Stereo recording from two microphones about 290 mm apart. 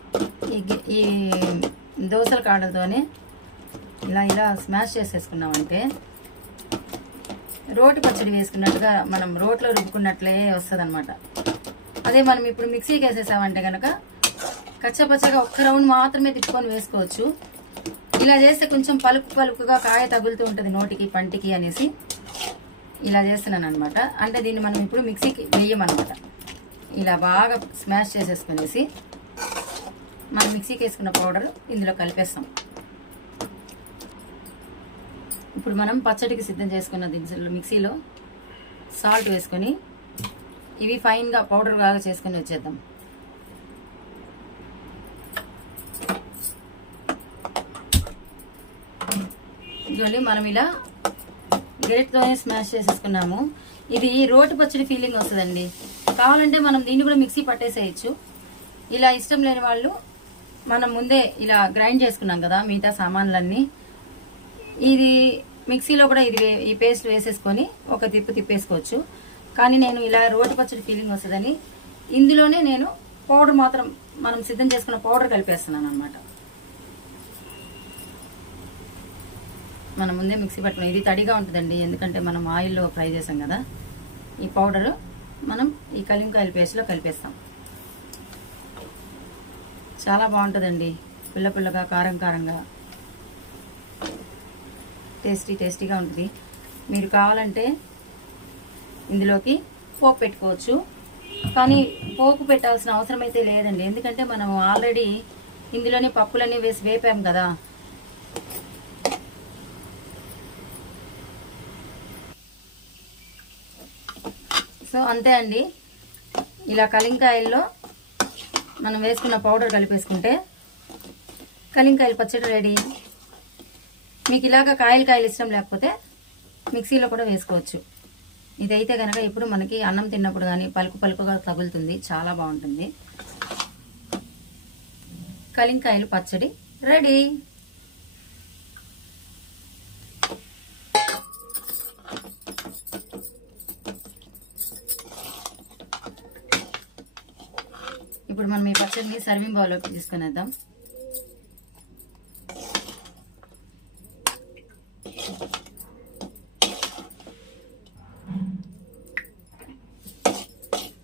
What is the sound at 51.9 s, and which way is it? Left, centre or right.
A woman's voice, left.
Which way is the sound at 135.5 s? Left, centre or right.
Left.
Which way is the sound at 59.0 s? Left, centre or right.
Left.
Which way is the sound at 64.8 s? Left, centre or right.
Left.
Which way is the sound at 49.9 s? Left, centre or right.
Left.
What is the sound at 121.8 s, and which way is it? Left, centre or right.
Speech, left.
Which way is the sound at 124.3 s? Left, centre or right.
Left.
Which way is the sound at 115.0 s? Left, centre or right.
Left.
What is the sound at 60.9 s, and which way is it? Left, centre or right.
A woman's voice, left.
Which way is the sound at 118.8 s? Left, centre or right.
Left.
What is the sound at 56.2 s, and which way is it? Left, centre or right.
A woman's voice, left.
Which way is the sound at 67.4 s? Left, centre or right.
Left.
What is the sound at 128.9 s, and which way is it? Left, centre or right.
Speech, left.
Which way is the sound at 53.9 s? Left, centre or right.
Left.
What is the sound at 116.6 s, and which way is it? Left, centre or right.
Speech, left.